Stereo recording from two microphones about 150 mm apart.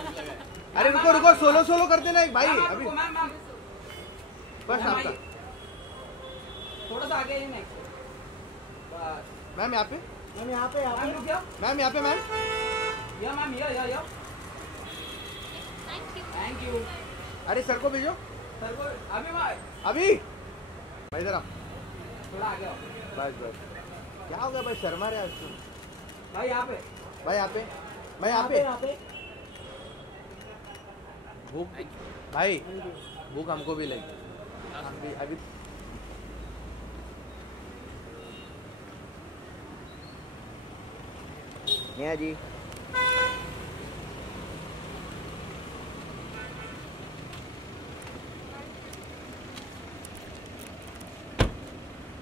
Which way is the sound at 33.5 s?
30° left (ahead or behind).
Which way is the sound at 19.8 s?
35° left (ahead or behind).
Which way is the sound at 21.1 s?
30° left (ahead or behind).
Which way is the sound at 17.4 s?
35° left (ahead or behind).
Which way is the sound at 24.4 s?
35° left (ahead or behind).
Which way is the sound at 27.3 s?
35° left (ahead or behind).